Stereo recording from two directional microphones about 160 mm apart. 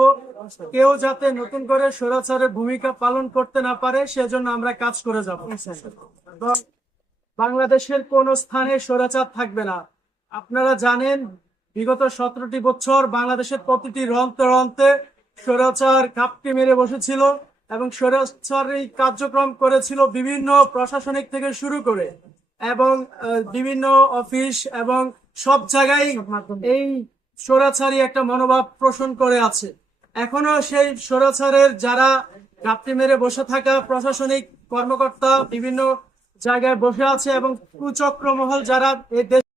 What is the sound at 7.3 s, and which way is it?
Speech, 5° left (ahead or behind).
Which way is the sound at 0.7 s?
10° right (ahead or behind).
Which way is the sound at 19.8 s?
Centre (ahead or behind).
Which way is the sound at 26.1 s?
15° left (ahead or behind).